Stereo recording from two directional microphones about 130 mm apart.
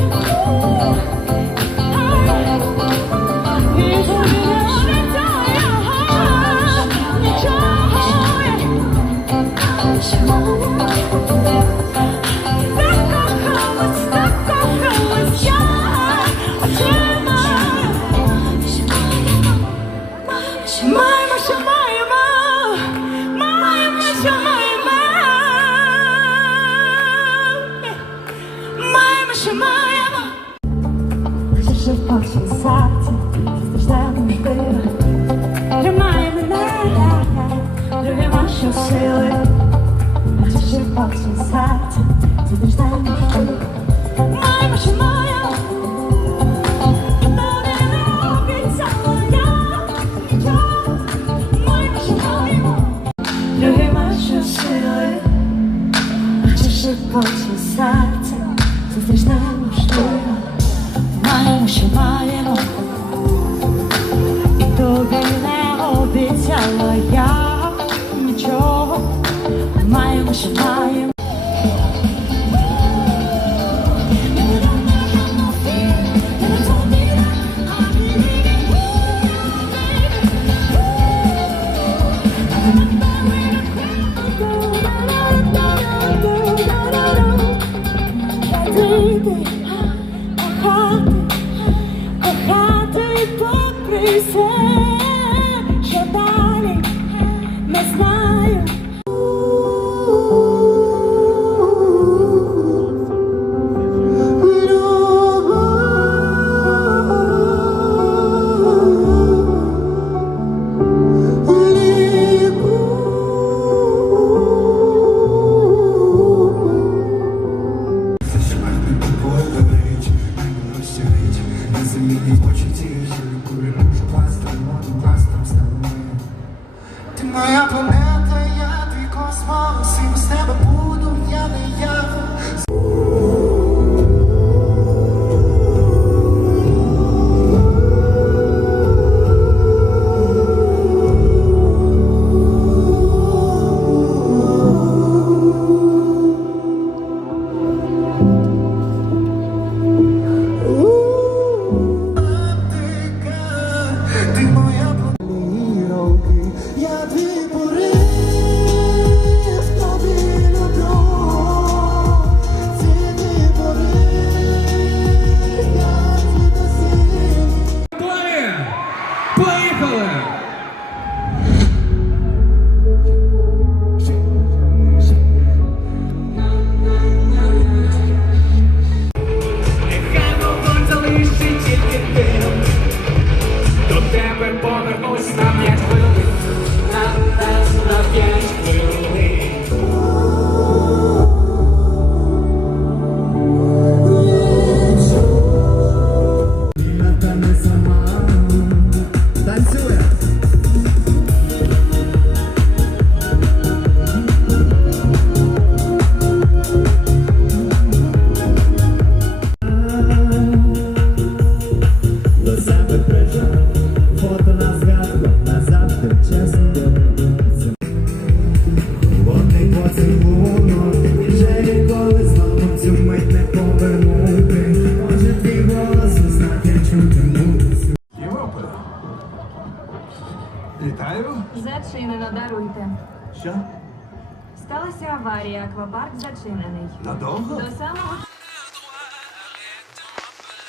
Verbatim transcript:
Потім серце, це завжди можливо. Маємо, що маємо, і тобі не обіцяла я нічого. Маємо, що маємо. Кохати попри все, що далі не знаю. Ти моя планета, я твій космос, і без тебе буду я не я. Вітаю. Зачинено, даруйте. Що? Сталася аварія, аквапарк зачинений. Надовго? До самого...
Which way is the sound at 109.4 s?
25° right (ahead or behind).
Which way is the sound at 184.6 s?
15° right (ahead or behind).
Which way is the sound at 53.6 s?
10° left (ahead or behind).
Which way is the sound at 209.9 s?
65° left (ahead or behind).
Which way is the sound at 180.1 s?
10° left (ahead or behind).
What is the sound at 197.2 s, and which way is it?
Music, 50° left (ahead or behind).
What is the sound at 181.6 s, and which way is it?
Music, centre (ahead or behind).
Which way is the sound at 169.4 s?
25° left (ahead or behind).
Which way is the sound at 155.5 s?
25° left (ahead or behind).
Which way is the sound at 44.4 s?
35° left (ahead or behind).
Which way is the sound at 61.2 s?
Centre (ahead or behind).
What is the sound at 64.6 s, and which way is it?
Music, centre (ahead or behind).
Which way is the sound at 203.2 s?
55° left (ahead or behind).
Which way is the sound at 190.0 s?
20° left (ahead or behind).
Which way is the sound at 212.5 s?
55° left (ahead or behind).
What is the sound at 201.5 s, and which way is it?
Music, 50° left (ahead or behind).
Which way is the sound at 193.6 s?
15° left (ahead or behind).